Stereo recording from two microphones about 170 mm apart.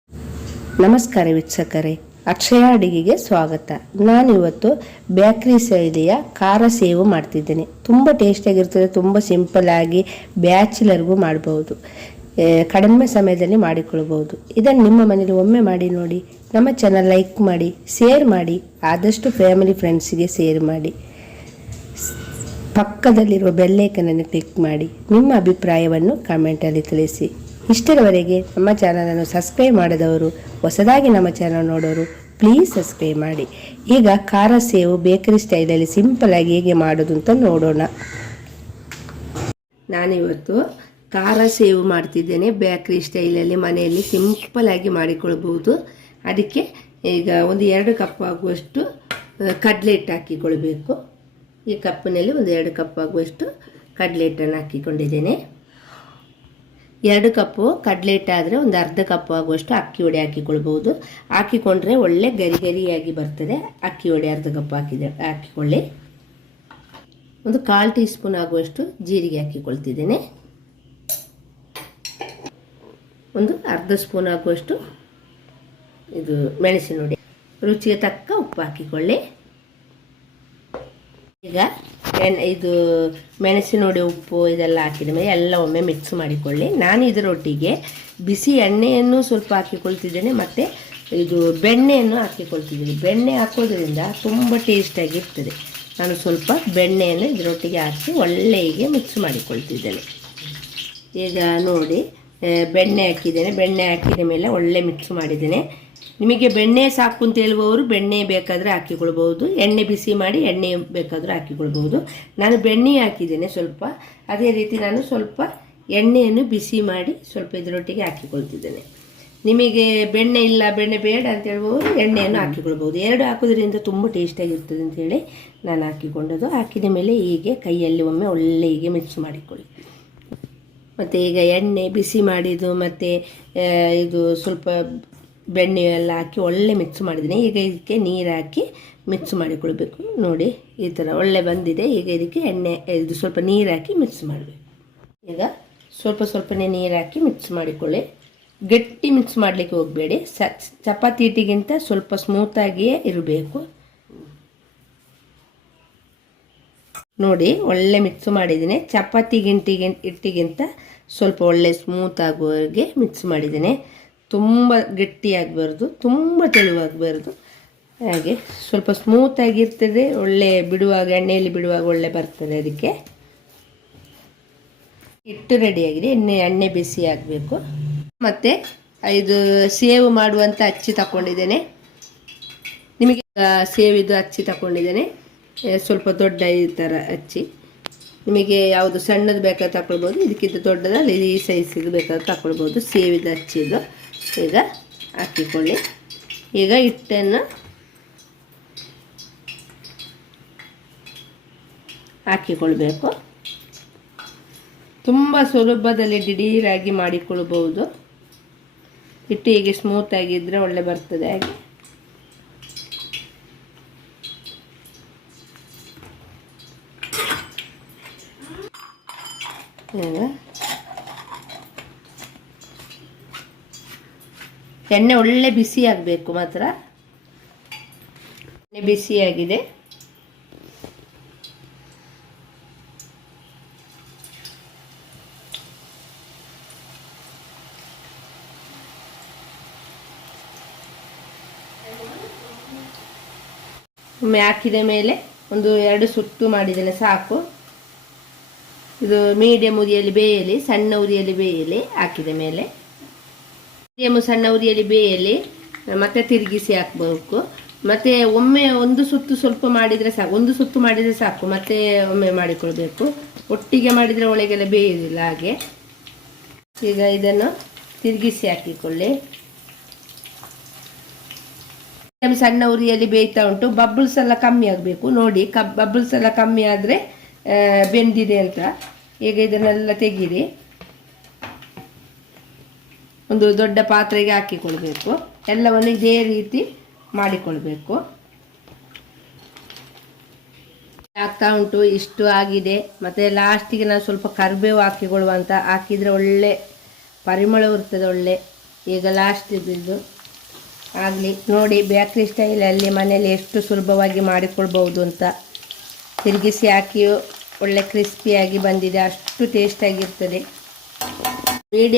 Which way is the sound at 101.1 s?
45° left (ahead or behind).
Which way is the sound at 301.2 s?
60° left (ahead or behind).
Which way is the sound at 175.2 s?
45° left (ahead or behind).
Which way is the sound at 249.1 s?
55° left (ahead or behind).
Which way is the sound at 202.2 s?
45° left (ahead or behind).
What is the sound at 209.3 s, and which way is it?
A woman's voice, 40° left (ahead or behind).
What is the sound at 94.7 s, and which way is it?
Speech, 40° left (ahead or behind).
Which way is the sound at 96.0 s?
35° left (ahead or behind).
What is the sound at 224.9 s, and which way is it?
A woman's voice, 45° left (ahead or behind).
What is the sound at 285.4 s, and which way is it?
Speech, 50° left (ahead or behind).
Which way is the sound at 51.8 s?
55° left (ahead or behind).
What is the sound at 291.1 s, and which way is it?
Speech, 55° left (ahead or behind).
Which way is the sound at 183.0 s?
55° left (ahead or behind).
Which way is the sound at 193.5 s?
40° left (ahead or behind).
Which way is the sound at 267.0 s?
55° left (ahead or behind).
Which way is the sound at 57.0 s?
45° left (ahead or behind).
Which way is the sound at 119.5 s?
45° left (ahead or behind).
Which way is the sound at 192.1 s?
30° left (ahead or behind).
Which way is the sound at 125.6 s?
35° left (ahead or behind).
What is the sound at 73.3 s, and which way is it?
Speech, 45° left (ahead or behind).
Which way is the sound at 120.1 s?
45° left (ahead or behind).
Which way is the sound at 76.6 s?
45° left (ahead or behind).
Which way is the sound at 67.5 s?
50° left (ahead or behind).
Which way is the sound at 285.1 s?
65° left (ahead or behind).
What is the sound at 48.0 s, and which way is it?
A woman's voice, 55° left (ahead or behind).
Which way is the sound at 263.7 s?
55° left (ahead or behind).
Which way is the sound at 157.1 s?
45° left (ahead or behind).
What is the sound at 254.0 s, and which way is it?
A woman's voice, 55° left (ahead or behind).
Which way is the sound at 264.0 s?
55° left (ahead or behind).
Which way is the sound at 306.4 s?
60° left (ahead or behind).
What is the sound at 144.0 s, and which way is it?
Speech, 40° left (ahead or behind).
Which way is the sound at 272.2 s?
50° left (ahead or behind).